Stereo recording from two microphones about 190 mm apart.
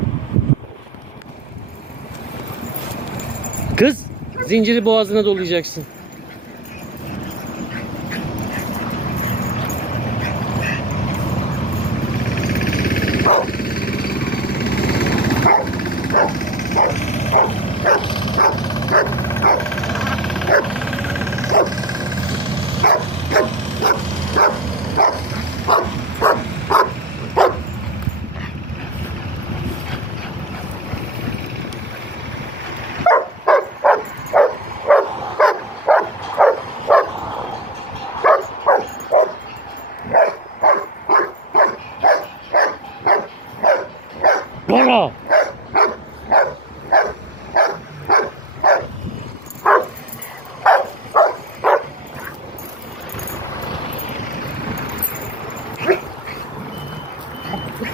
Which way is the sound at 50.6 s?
5° left (ahead or behind).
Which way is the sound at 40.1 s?
45° left (ahead or behind).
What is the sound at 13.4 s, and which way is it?
Vehicle, 50° left (ahead or behind).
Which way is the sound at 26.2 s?
10° left (ahead or behind).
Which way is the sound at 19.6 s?
5° left (ahead or behind).